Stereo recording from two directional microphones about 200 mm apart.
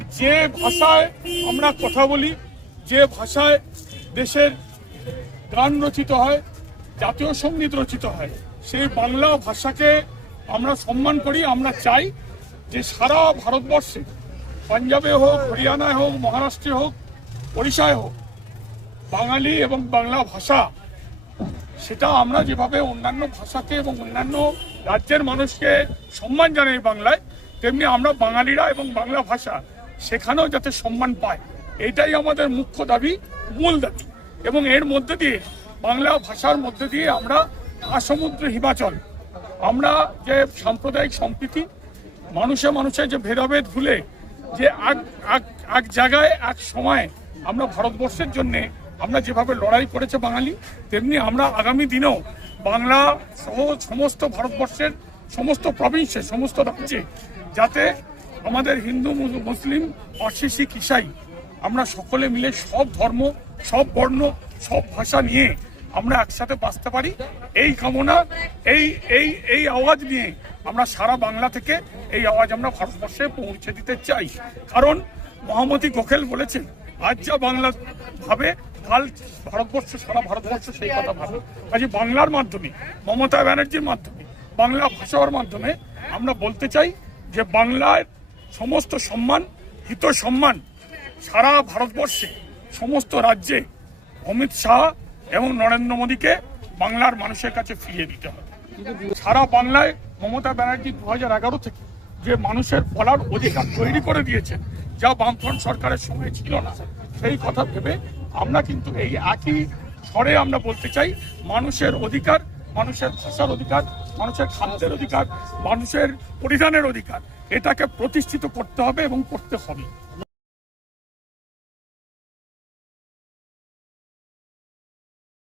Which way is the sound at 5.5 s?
25° right (ahead or behind).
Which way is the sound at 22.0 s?
25° right (ahead or behind).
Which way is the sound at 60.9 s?
10° right (ahead or behind).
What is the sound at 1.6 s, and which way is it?
A man's voice, 20° right (ahead or behind).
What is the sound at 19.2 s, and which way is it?
A man's voice, 25° right (ahead or behind).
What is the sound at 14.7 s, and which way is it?
A man's voice, 25° right (ahead or behind).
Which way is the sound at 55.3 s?
15° right (ahead or behind).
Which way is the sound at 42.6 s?
5° right (ahead or behind).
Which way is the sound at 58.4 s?
15° right (ahead or behind).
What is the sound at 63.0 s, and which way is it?
A man's voice, 20° right (ahead or behind).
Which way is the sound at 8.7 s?
25° right (ahead or behind).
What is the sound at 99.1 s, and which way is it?
A man's voice, 10° right (ahead or behind).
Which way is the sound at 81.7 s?
10° right (ahead or behind).